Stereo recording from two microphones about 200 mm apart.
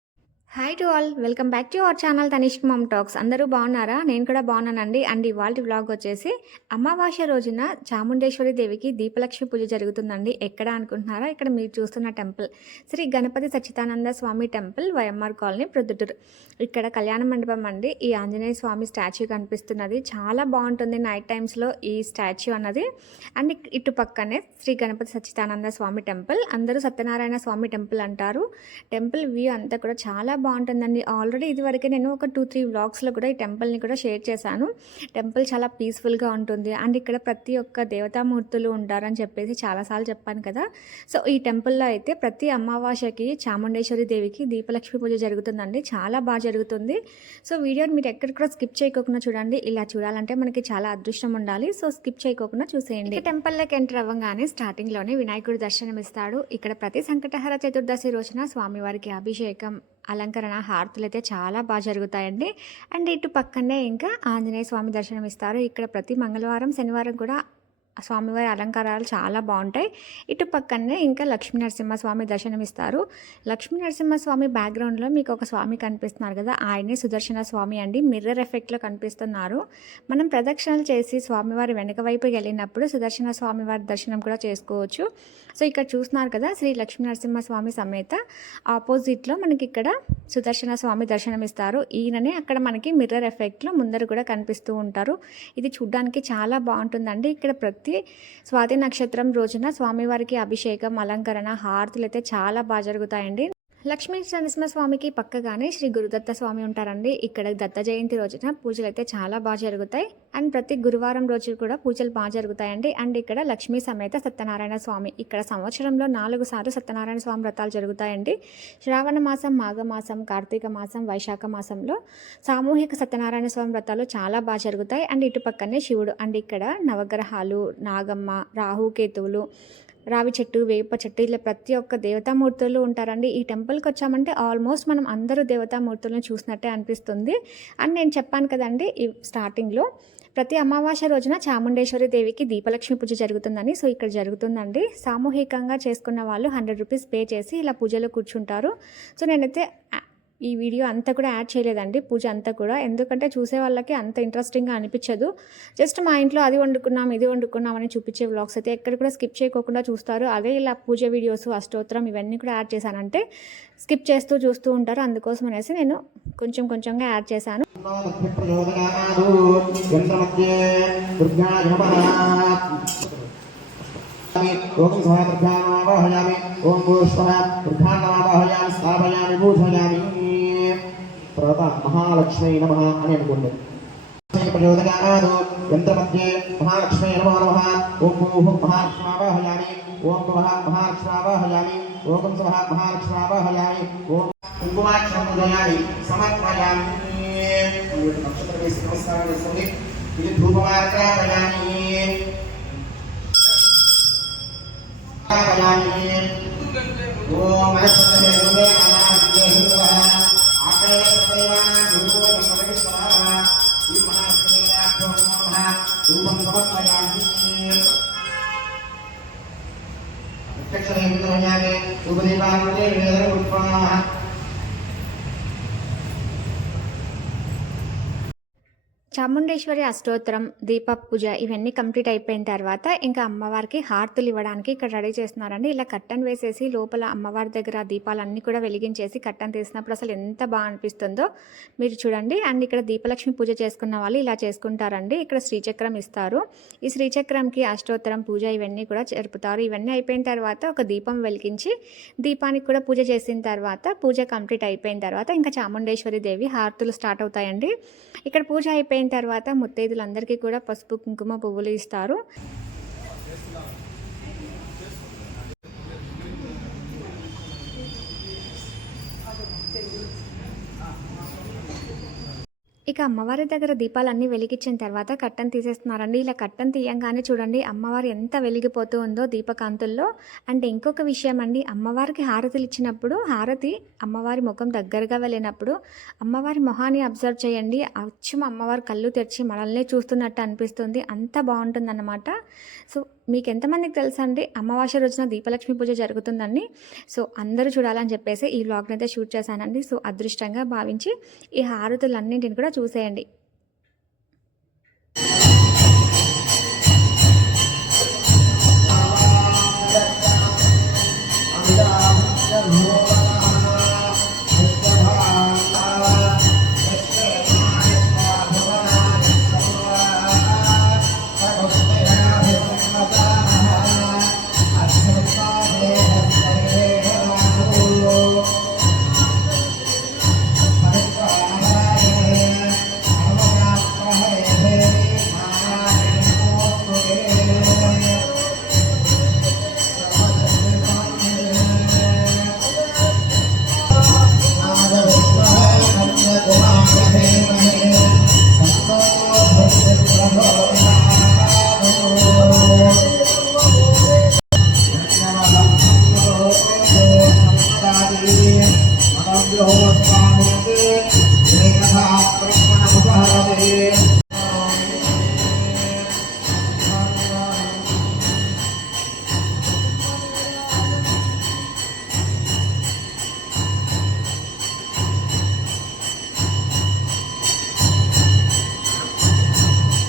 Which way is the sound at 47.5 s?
40° right (ahead or behind).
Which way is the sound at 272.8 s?
45° right (ahead or behind).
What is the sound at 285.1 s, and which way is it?
A woman's voice, 40° right (ahead or behind).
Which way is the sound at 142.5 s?
35° right (ahead or behind).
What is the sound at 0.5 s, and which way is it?
A woman's voice, 45° right (ahead or behind).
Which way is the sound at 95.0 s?
40° right (ahead or behind).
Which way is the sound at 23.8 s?
40° right (ahead or behind).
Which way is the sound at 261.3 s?
40° right (ahead or behind).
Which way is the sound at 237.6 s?
40° right (ahead or behind).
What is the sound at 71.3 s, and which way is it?
A woman's voice, 40° right (ahead or behind).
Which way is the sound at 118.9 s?
35° right (ahead or behind).